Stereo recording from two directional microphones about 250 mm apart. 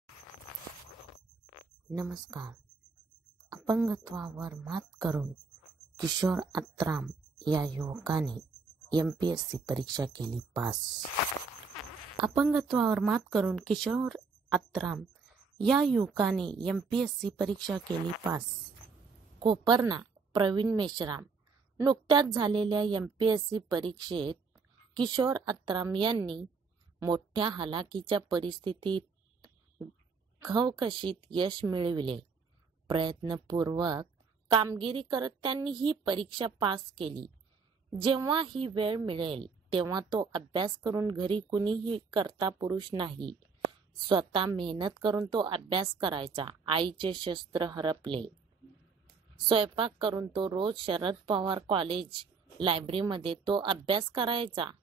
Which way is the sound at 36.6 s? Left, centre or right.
Centre.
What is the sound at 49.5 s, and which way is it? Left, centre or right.
Speech, right.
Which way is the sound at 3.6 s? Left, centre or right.
Centre.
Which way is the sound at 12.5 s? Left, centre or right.
Centre.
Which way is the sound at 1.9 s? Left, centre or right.
Centre.